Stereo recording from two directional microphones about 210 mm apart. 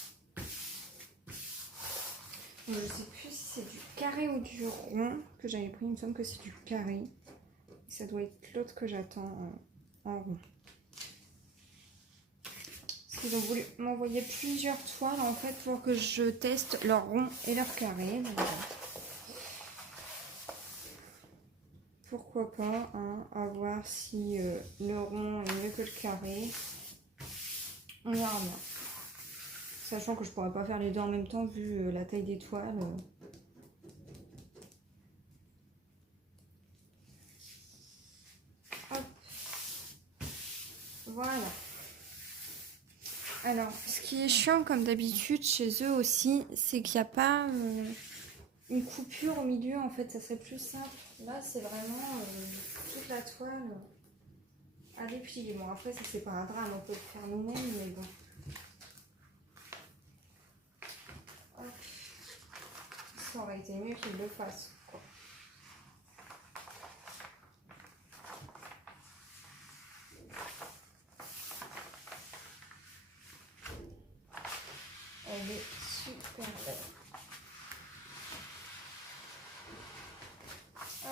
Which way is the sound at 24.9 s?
30° right (ahead or behind).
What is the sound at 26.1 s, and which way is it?
Speech, 35° right (ahead or behind).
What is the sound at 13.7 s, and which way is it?
Speech, 40° right (ahead or behind).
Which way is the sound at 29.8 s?
30° right (ahead or behind).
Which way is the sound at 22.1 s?
35° right (ahead or behind).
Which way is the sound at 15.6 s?
55° right (ahead or behind).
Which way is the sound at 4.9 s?
40° right (ahead or behind).